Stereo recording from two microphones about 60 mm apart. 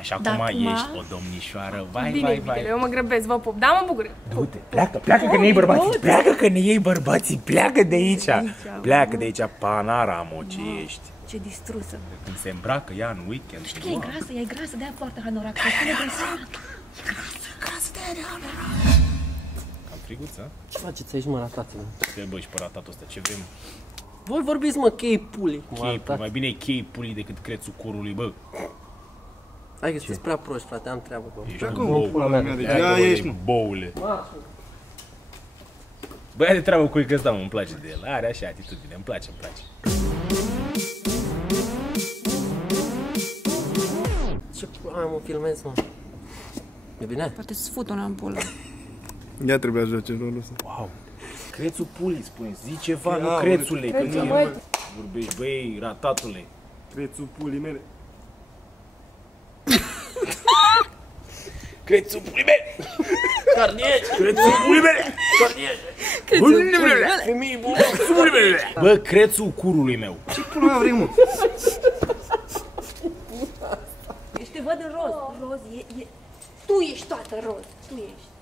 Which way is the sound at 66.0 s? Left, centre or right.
Right.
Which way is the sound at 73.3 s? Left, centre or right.
Right.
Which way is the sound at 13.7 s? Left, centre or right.
Centre.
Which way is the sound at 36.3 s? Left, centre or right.
Centre.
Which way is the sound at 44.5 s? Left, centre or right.
Centre.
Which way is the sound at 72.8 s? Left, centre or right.
Right.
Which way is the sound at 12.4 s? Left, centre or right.
Centre.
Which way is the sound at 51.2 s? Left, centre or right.
Centre.